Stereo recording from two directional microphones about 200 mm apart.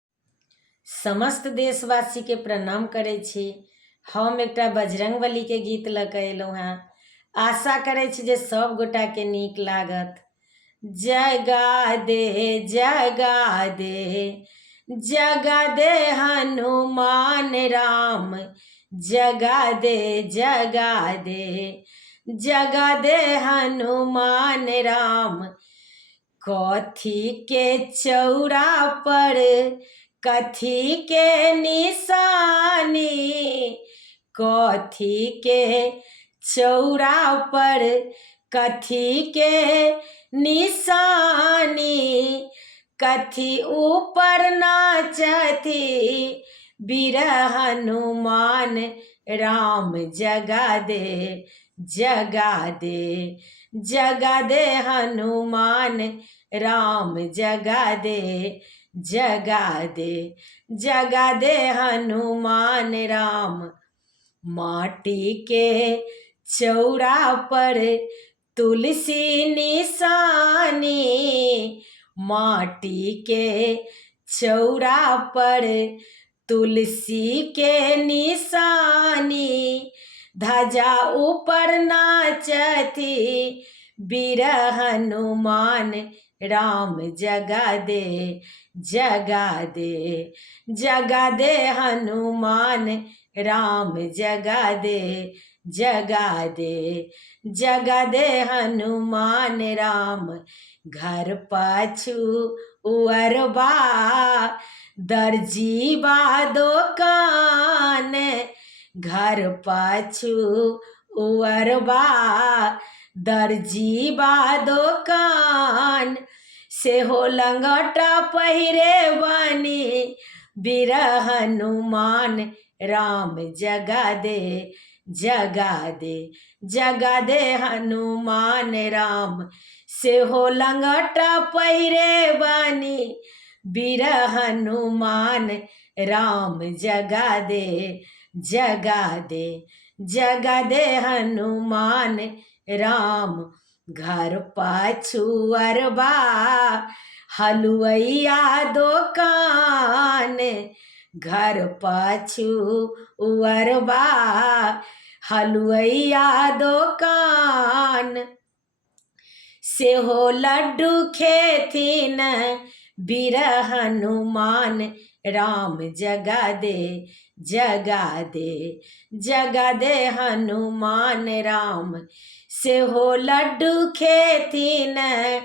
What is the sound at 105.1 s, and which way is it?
Music, 20° left (ahead or behind).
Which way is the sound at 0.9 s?
20° left (ahead or behind).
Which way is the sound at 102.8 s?
15° left (ahead or behind).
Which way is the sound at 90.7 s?
20° left (ahead or behind).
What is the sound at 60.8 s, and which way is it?
Female singing, 15° left (ahead or behind).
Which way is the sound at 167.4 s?
15° left (ahead or behind).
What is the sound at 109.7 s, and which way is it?
Speech, 20° left (ahead or behind).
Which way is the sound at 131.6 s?
20° left (ahead or behind).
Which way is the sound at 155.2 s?
20° left (ahead or behind).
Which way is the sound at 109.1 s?
20° left (ahead or behind).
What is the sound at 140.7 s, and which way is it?
Speech, 20° left (ahead or behind).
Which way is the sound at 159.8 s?
20° left (ahead or behind).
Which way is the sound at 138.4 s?
20° left (ahead or behind).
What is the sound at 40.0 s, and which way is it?
Female singing, 15° left (ahead or behind).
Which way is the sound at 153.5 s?
20° left (ahead or behind).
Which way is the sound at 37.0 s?
20° left (ahead or behind).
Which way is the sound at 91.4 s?
20° left (ahead or behind).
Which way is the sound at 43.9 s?
20° left (ahead or behind).